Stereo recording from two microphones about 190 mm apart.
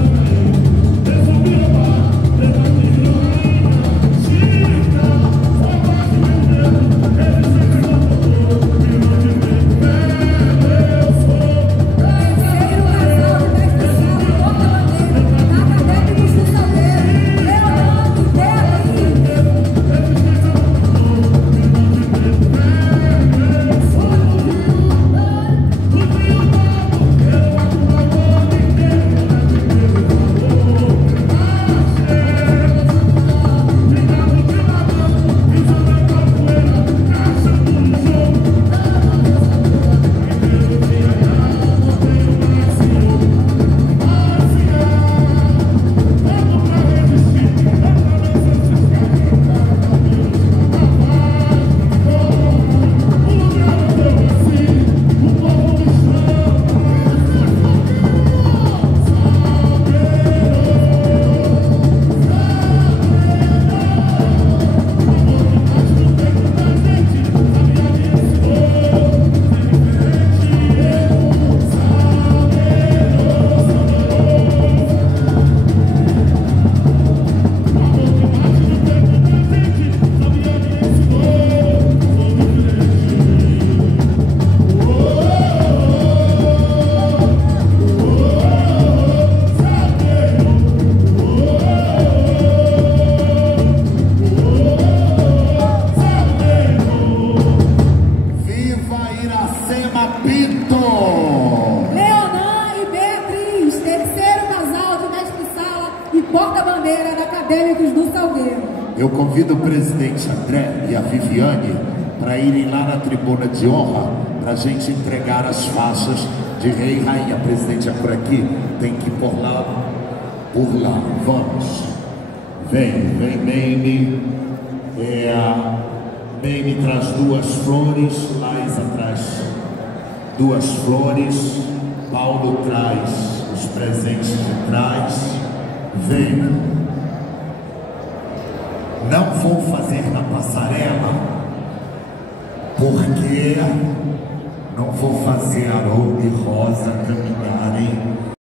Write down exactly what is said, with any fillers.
Porta-bandeira da Acadêmicos do Salgueiro. Eu convido o presidente André e a Viviane para irem lá na tribuna de honra para a gente entregar as faixas de rei e rainha. Presidente é por aqui, tem que ir por lá, por lá. Vamos. Vem, vem, Meme. É, a Meme traz duas flores, Laísa traz duas flores, Paulo traz os presentes de trás. Vem. Não vou fazer na passarela, porque não vou fazer Haroldo e Rosa caminharem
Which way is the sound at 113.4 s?
45° left (ahead or behind).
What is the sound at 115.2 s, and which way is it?
A man's voice, 50° left (ahead or behind).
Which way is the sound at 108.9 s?
50° left (ahead or behind).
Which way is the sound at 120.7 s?
60° left (ahead or behind).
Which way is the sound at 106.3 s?
45° left (ahead or behind).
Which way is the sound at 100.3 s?
40° left (ahead or behind).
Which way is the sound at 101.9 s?
45° left (ahead or behind).